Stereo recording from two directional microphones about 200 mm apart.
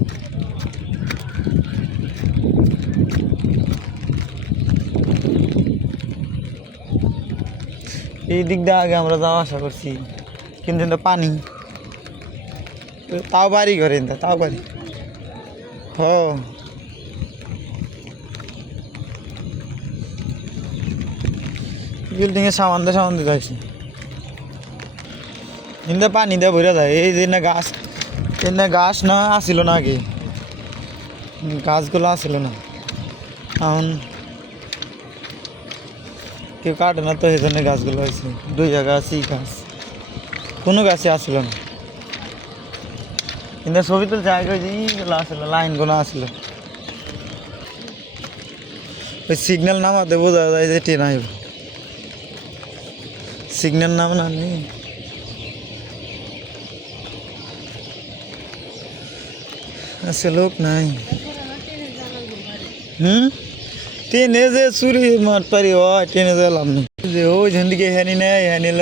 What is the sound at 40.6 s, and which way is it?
Speech, 35° right (ahead or behind).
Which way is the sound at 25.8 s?
30° right (ahead or behind).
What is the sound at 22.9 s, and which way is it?
Speech, 25° right (ahead or behind).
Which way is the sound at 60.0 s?
55° right (ahead or behind).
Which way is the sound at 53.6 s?
60° right (ahead or behind).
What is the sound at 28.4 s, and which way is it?
Speech, 20° right (ahead or behind).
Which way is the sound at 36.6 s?
35° right (ahead or behind).